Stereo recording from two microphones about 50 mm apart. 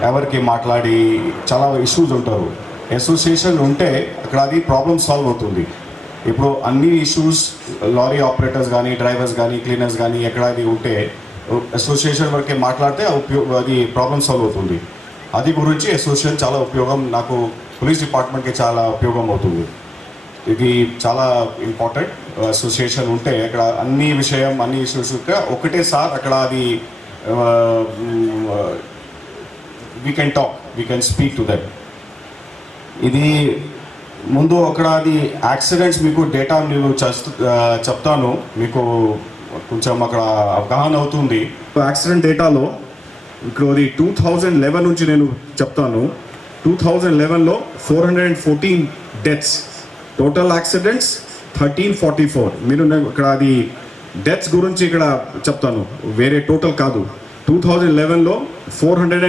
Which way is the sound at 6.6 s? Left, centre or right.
Left.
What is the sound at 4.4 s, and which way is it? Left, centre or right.
A man's voice, left.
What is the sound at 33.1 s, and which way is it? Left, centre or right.
A man's voice, centre.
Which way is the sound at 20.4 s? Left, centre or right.
Left.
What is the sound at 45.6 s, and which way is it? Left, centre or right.
Speech, centre.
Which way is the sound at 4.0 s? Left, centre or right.
Centre.